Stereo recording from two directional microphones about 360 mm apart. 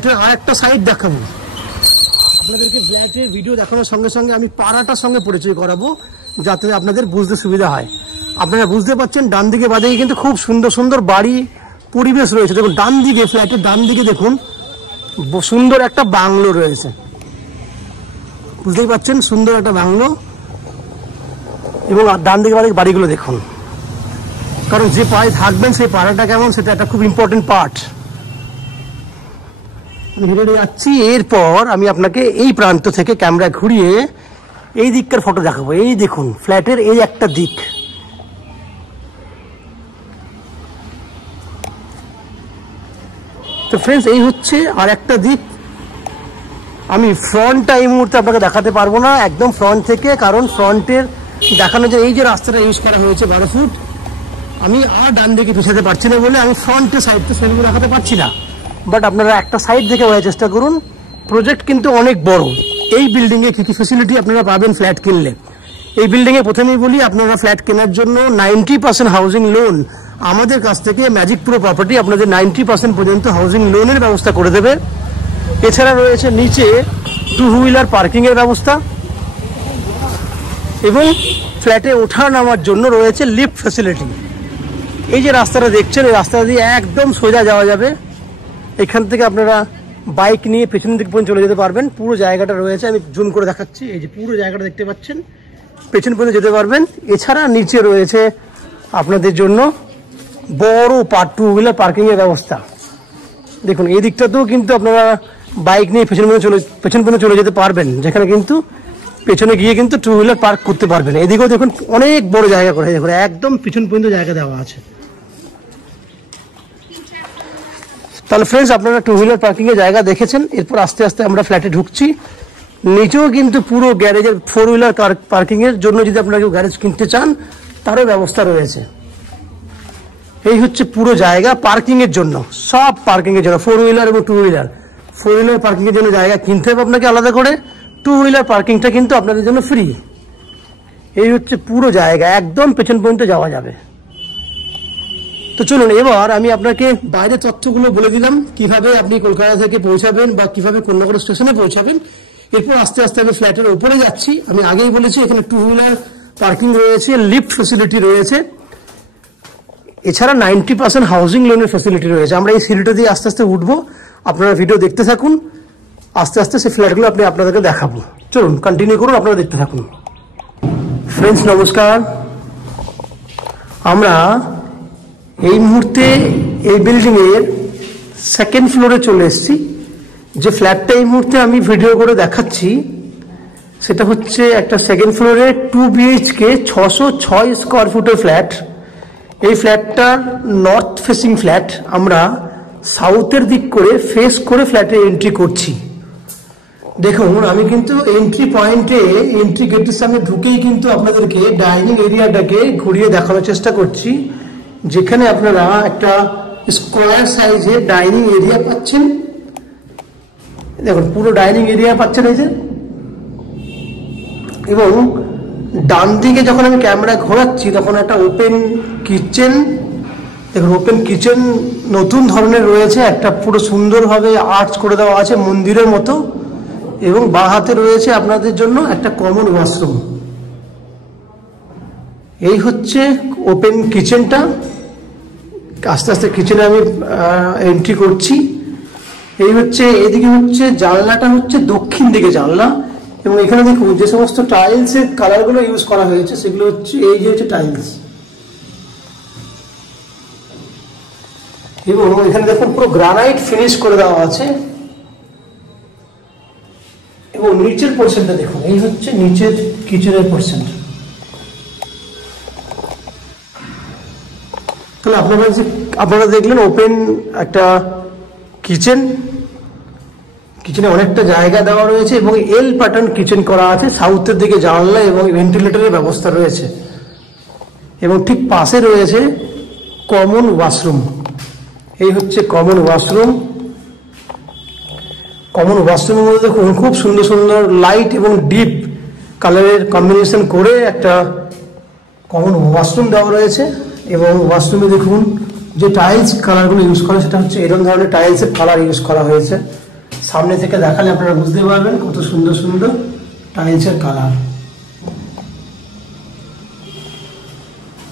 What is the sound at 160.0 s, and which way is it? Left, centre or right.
A man's voice, centre.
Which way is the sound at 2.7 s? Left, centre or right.
Centre.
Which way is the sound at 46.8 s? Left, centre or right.
Centre.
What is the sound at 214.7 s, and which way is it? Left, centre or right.
A woman's voice, centre.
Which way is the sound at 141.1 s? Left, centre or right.
Centre.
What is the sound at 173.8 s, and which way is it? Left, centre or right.
A man's voice, centre.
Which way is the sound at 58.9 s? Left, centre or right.
Centre.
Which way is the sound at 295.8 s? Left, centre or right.
Centre.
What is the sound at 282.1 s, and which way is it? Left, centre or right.
A man's voice, centre.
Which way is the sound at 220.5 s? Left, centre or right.
Centre.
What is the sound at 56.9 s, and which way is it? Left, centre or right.
Speech, centre.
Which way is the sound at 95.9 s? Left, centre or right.
Centre.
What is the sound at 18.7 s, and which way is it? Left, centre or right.
Speech, centre.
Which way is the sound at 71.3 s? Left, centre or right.
Centre.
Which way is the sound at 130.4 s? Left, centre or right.
Centre.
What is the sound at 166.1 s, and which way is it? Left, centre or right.
A man's voice, centre.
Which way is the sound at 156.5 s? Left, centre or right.
Centre.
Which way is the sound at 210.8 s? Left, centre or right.
Centre.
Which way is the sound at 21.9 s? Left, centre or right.
Centre.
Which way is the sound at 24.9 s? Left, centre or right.
Centre.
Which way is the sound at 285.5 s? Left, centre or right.
Centre.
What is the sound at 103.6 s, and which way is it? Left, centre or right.
Speech, centre.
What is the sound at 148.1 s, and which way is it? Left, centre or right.
A man's voice, centre.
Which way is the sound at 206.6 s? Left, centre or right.
Centre.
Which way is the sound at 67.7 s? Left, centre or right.
Right.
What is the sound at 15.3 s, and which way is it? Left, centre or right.
Speech, centre.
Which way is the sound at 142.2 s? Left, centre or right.
Centre.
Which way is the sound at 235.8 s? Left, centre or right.
Centre.